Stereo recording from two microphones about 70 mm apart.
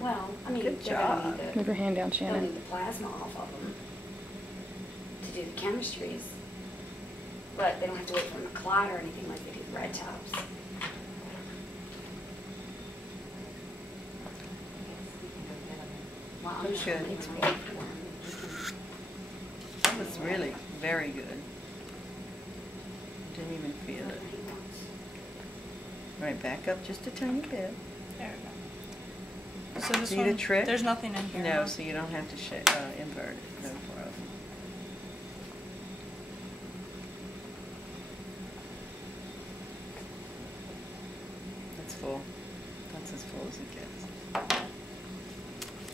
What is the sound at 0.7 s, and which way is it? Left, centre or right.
A woman's voice, centre.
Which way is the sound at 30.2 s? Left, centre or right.
Centre.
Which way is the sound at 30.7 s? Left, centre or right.
Centre.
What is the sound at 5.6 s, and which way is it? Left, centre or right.
A woman's voice, left.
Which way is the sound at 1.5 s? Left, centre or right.
Centre.